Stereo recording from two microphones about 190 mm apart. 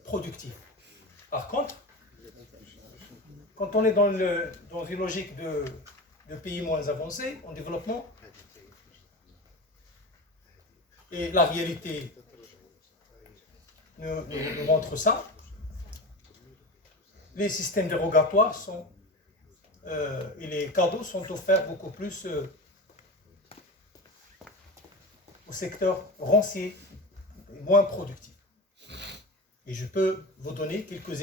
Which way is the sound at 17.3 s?
45° left (ahead or behind).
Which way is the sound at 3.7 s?
45° left (ahead or behind).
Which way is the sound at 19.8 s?
45° left (ahead or behind).